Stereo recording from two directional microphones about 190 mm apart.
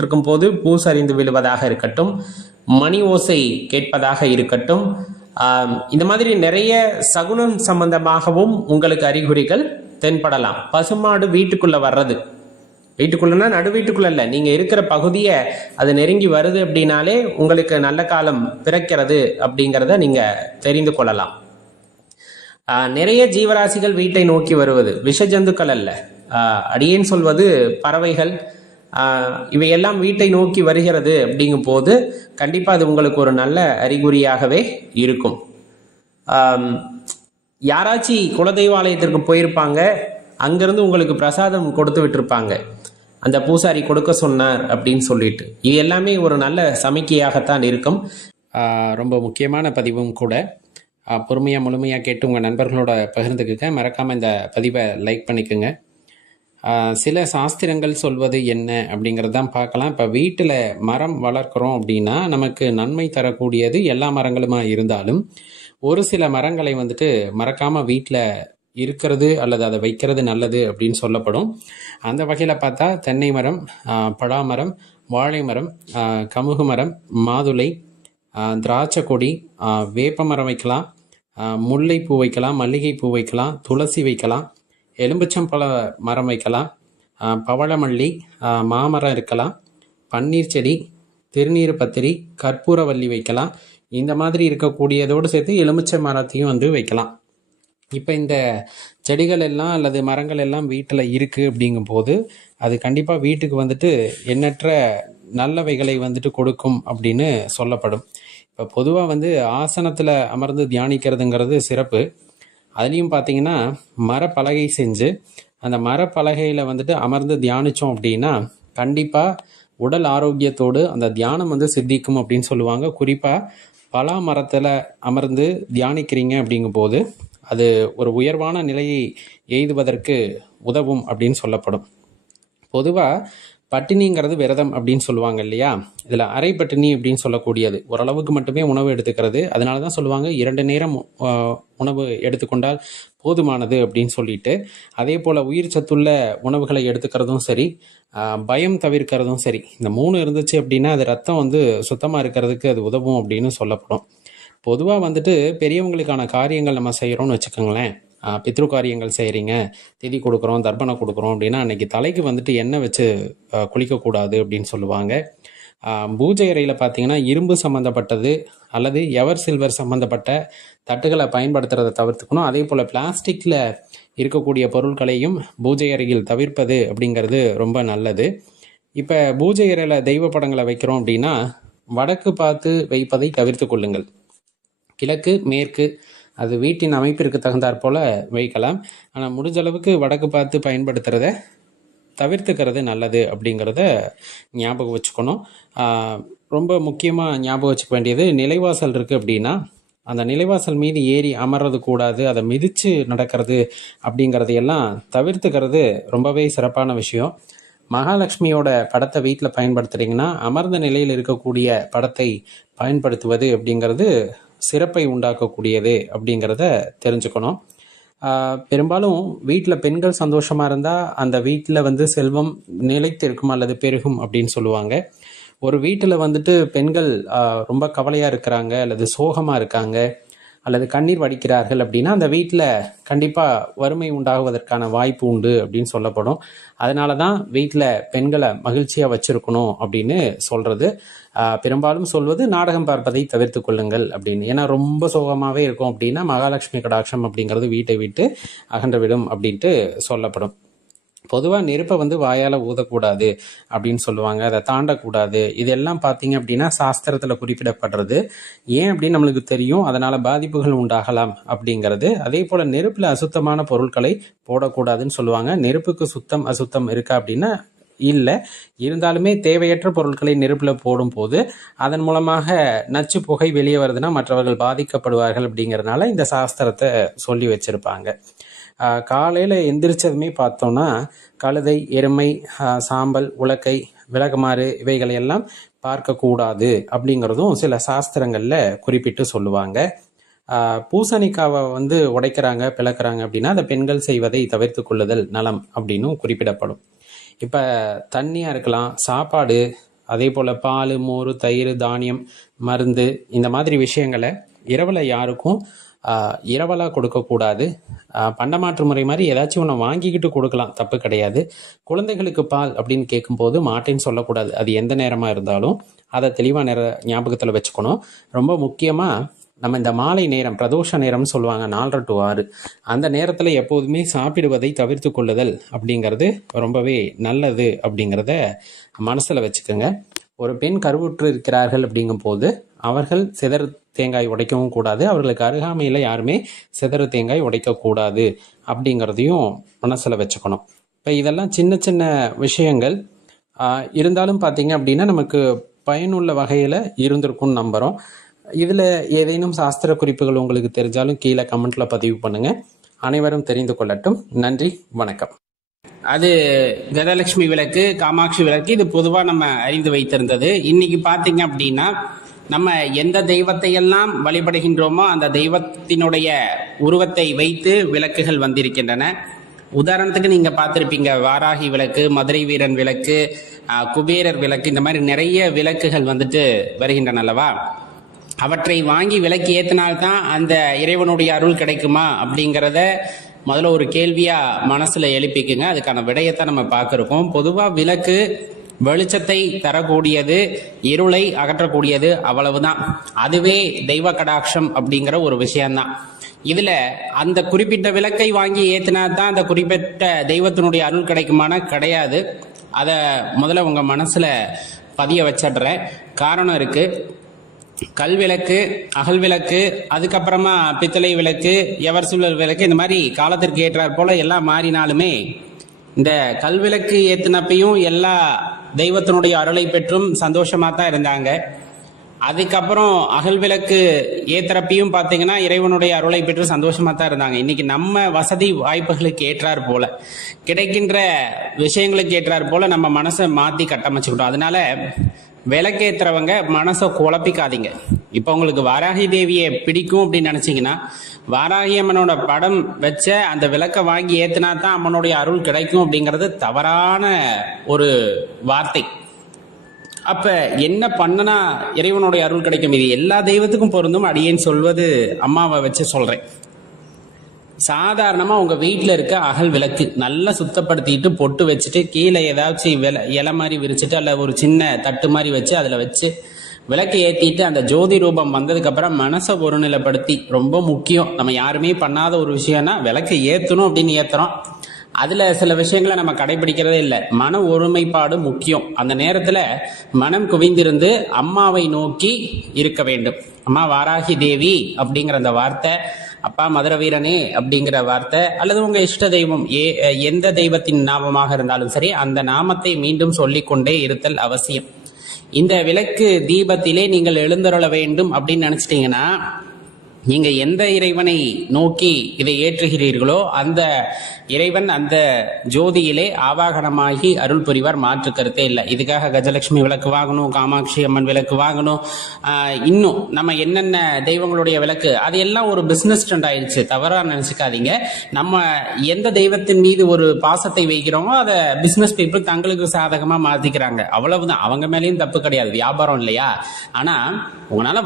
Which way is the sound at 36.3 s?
15° right (ahead or behind).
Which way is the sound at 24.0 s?
20° right (ahead or behind).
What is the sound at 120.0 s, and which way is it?
Speech, 25° right (ahead or behind).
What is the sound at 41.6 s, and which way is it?
Speech, 15° right (ahead or behind).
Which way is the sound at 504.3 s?
30° right (ahead or behind).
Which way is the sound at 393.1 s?
30° right (ahead or behind).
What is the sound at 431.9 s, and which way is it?
A man's voice, 45° right (ahead or behind).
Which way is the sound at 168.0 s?
30° right (ahead or behind).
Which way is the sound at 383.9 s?
45° right (ahead or behind).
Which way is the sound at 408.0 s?
50° right (ahead or behind).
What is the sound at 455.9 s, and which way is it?
A man's voice, 40° right (ahead or behind).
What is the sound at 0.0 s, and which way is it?
A man's voice, 25° right (ahead or behind).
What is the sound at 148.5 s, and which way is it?
Speech, 40° right (ahead or behind).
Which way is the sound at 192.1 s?
40° right (ahead or behind).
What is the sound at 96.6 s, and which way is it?
Speech, 35° right (ahead or behind).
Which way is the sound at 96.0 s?
15° right (ahead or behind).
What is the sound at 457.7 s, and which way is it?
A man's voice, 40° right (ahead or behind).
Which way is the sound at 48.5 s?
45° right (ahead or behind).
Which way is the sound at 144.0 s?
30° right (ahead or behind).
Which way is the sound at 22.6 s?
20° right (ahead or behind).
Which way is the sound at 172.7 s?
30° right (ahead or behind).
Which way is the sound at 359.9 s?
45° right (ahead or behind).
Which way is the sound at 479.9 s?
25° right (ahead or behind).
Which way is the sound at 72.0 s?
40° right (ahead or behind).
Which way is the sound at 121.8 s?
30° right (ahead or behind).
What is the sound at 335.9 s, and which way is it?
Speech, 25° right (ahead or behind).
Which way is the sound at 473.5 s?
25° right (ahead or behind).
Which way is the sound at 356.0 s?
50° right (ahead or behind).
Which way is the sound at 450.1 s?
35° right (ahead or behind).